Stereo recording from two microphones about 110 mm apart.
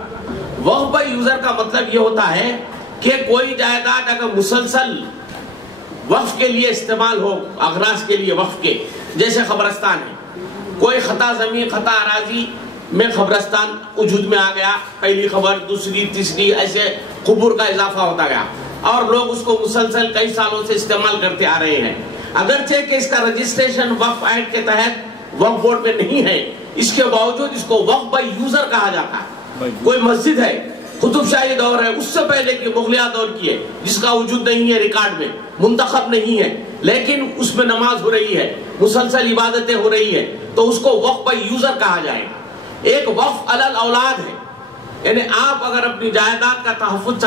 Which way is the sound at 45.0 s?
40° right (ahead or behind).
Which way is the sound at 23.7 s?
40° right (ahead or behind).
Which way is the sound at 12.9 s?
40° right (ahead or behind).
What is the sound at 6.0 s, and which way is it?
A man's voice, 45° right (ahead or behind).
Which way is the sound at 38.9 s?
40° right (ahead or behind).